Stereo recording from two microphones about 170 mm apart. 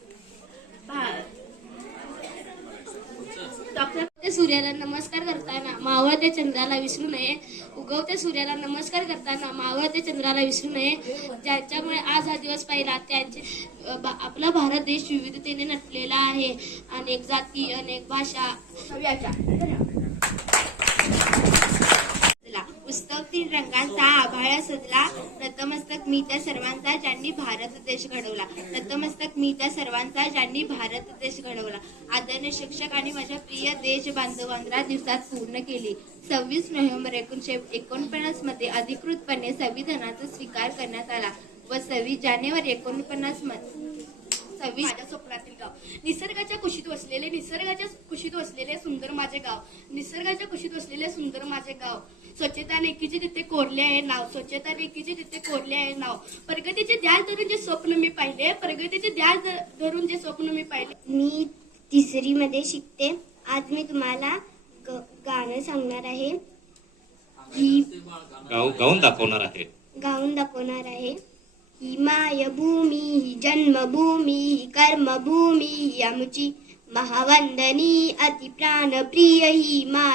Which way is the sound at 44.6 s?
45° right (ahead or behind).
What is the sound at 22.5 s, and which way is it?
A woman's voice, 40° right (ahead or behind).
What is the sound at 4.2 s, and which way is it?
A woman's voice, 45° right (ahead or behind).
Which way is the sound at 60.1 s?
45° right (ahead or behind).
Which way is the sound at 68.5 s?
45° right (ahead or behind).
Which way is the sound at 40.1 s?
50° right (ahead or behind).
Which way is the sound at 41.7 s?
50° right (ahead or behind).